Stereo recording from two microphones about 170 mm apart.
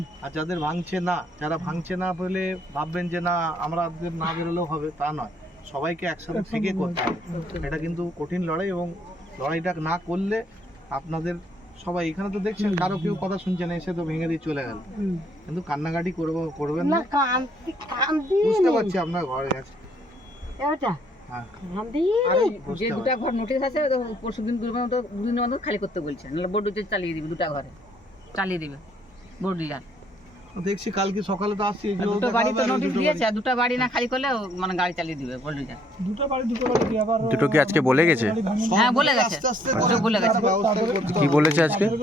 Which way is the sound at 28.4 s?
10° right (ahead or behind).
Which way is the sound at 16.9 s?
20° right (ahead or behind).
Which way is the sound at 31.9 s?
10° left (ahead or behind).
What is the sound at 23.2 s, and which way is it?
Speech, 35° left (ahead or behind).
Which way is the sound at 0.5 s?
10° right (ahead or behind).